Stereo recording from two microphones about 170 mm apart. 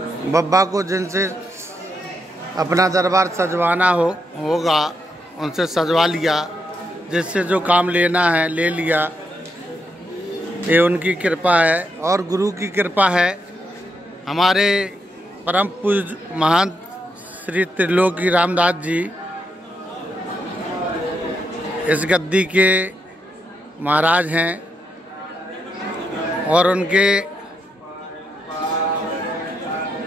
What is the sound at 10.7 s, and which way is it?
A man's voice, 10° right (ahead or behind).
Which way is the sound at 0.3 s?
20° right (ahead or behind).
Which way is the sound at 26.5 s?
5° right (ahead or behind).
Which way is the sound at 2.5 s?
20° right (ahead or behind).